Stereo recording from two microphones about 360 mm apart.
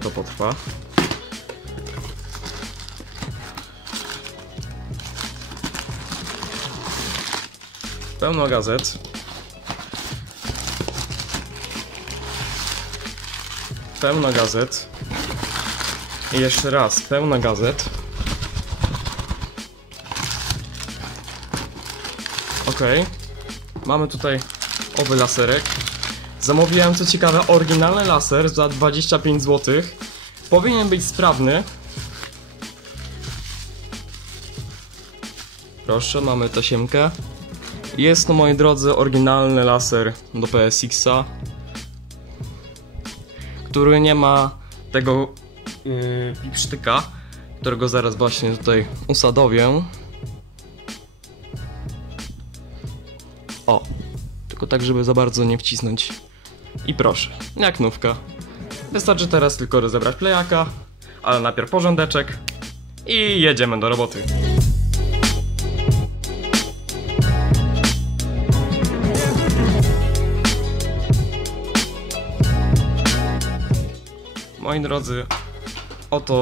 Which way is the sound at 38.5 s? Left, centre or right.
Centre.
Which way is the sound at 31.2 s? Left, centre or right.
Right.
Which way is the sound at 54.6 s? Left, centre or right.
Right.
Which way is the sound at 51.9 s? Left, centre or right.
Centre.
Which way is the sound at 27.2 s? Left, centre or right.
Right.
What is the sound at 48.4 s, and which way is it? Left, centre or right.
Speech, right.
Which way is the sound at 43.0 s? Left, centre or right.
Centre.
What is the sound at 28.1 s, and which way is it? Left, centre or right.
Speech, centre.